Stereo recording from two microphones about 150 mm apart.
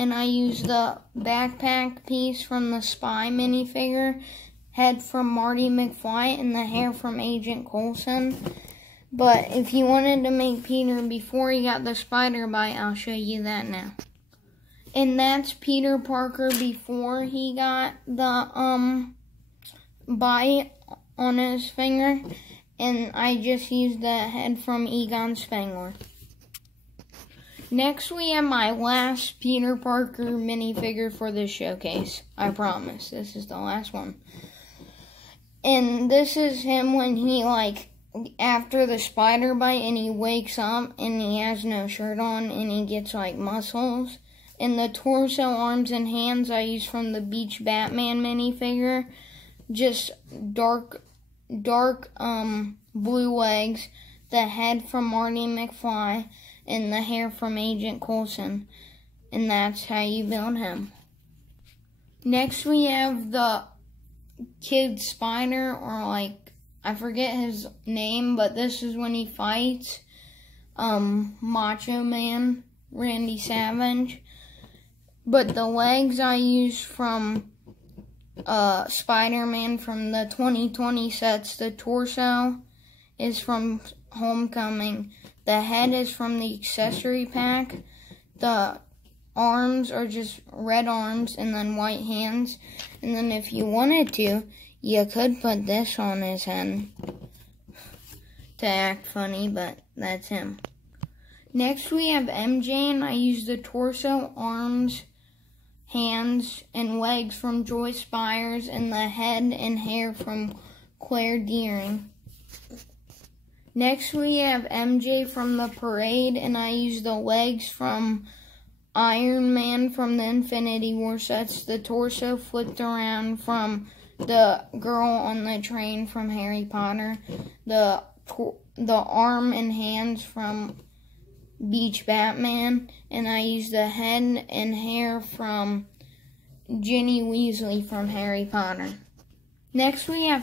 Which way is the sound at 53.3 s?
25° right (ahead or behind).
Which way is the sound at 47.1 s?
10° left (ahead or behind).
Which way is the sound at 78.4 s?
10° left (ahead or behind).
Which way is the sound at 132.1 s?
20° left (ahead or behind).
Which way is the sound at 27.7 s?
10° left (ahead or behind).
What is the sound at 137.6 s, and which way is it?
A child's voice, 20° left (ahead or behind).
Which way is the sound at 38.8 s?
90° left.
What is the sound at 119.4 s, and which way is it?
Speech, 20° left (ahead or behind).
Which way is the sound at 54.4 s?
10° left (ahead or behind).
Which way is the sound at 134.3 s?
20° left (ahead or behind).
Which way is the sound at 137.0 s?
30° left (ahead or behind).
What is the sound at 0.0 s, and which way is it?
A woman's voice, 5° left (ahead or behind).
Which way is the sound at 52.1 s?
10° left (ahead or behind).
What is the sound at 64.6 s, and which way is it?
Speech, 5° left (ahead or behind).